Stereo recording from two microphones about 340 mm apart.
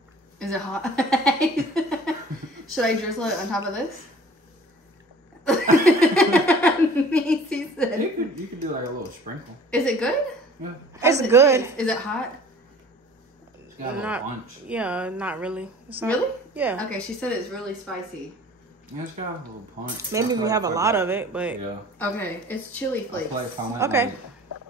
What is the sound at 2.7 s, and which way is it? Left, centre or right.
Speech, centre.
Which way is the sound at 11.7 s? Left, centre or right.
Centre.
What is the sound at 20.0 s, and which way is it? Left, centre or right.
Speech, centre.